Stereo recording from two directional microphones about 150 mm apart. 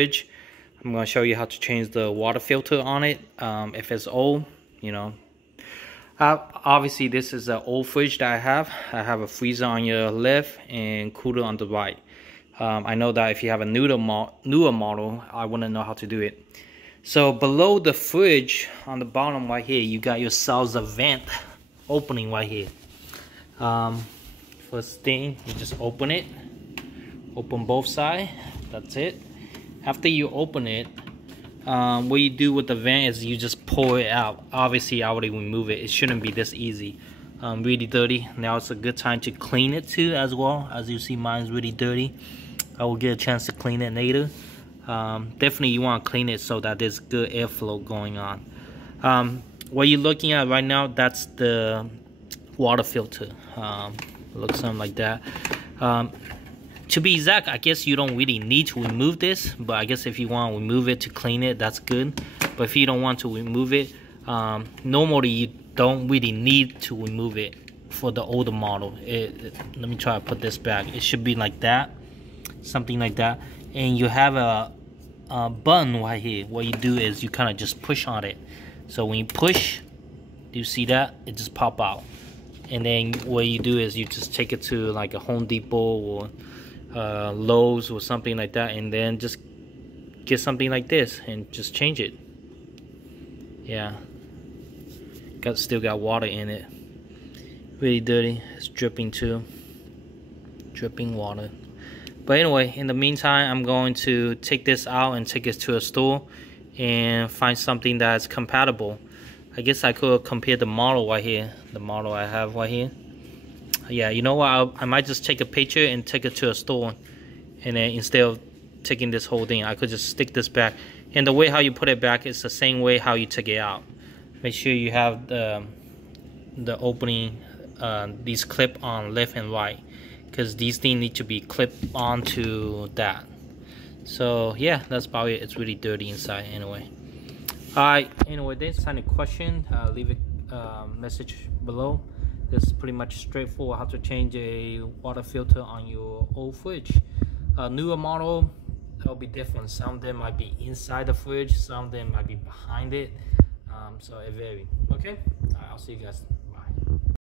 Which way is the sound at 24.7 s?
10° left (ahead or behind).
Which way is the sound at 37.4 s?
Centre (ahead or behind).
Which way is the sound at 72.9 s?
5° left (ahead or behind).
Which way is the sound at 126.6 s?
5° left (ahead or behind).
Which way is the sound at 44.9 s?
5° left (ahead or behind).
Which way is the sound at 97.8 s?
15° left (ahead or behind).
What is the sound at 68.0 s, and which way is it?
Speech, 5° right (ahead or behind).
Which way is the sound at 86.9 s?
5° left (ahead or behind).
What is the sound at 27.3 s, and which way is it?
Speech, 5° left (ahead or behind).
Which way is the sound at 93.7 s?
10° left (ahead or behind).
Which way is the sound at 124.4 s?
Centre (ahead or behind).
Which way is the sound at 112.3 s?
5° right (ahead or behind).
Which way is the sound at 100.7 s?
20° left (ahead or behind).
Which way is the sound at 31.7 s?
5° left (ahead or behind).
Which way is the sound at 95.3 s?
Centre (ahead or behind).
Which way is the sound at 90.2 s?
10° left (ahead or behind).